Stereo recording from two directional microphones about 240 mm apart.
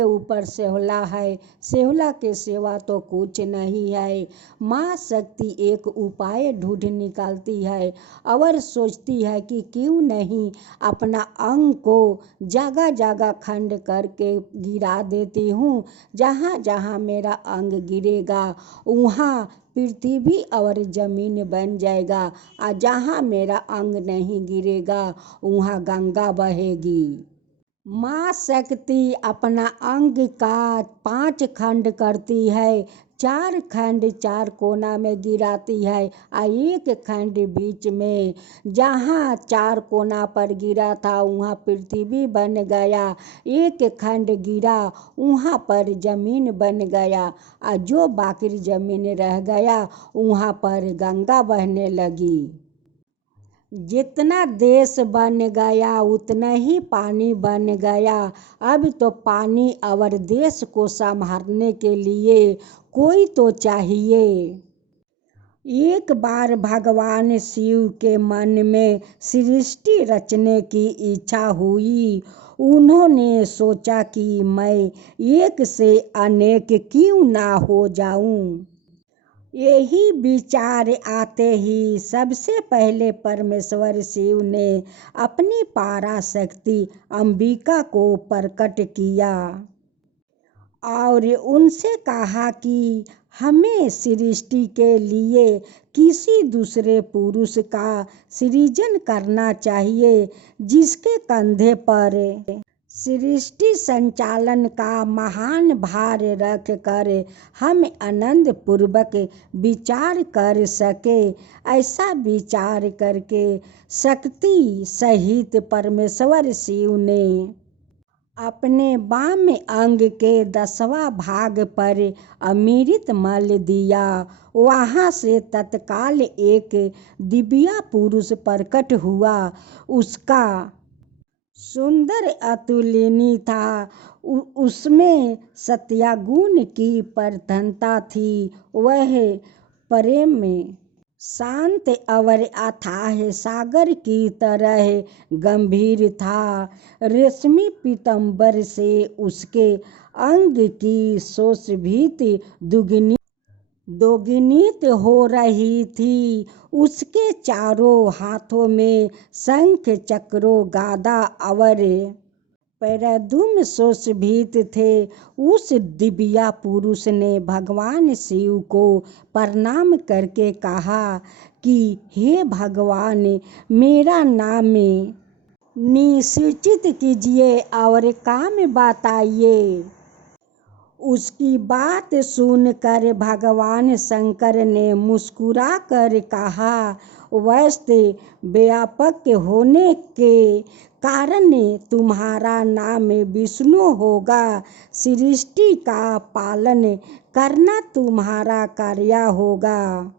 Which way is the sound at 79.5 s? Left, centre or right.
Right.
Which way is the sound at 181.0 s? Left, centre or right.
Right.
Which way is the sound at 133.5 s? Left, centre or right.
Right.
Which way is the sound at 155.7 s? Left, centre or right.
Right.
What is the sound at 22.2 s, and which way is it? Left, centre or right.
A woman's voice, right.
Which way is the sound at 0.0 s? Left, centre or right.
Right.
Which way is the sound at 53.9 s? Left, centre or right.
Right.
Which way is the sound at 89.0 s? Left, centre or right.
Right.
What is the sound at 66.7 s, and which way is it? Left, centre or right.
Speech, right.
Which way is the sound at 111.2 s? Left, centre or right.
Right.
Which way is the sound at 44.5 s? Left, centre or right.
Right.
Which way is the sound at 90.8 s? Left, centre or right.
Right.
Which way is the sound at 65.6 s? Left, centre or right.
Right.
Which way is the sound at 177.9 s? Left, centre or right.
Right.